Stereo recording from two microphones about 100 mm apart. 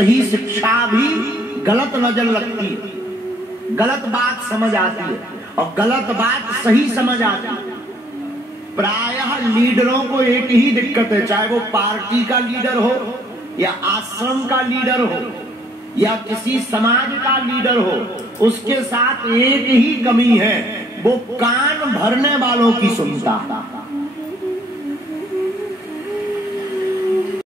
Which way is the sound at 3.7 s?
20° right (ahead or behind).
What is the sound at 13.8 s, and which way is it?
A man's voice, 25° right (ahead or behind).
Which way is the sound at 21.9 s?
30° right (ahead or behind).